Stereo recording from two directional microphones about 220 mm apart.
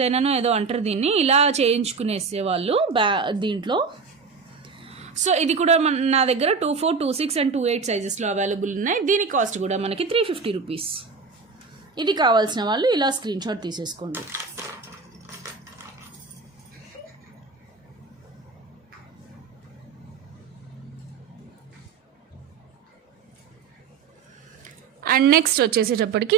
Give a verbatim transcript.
తెననో ఏదో అంటారు దీన్ని, ఇలా చేయించుకునేసేవాళ్ళు బ్యా దీంట్లో. సో ఇది కూడా మన నా దగ్గర two four two six and two eight సైజెస్లో available ఉన్నాయి. దీని కాస్ట్ కూడా మనకి త్రీ ఫిఫ్టీ రూపీస్. ఇది కావాల్సిన వాళ్ళు ఇలా స్క్రీన్ షాట్ తీసేసుకోండి. అండ్ నెక్స్ట్ వచ్చేసేటప్పటికి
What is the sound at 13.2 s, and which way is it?
Speech, 20° right (ahead or behind).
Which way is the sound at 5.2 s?
30° right (ahead or behind).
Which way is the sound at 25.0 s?
40° right (ahead or behind).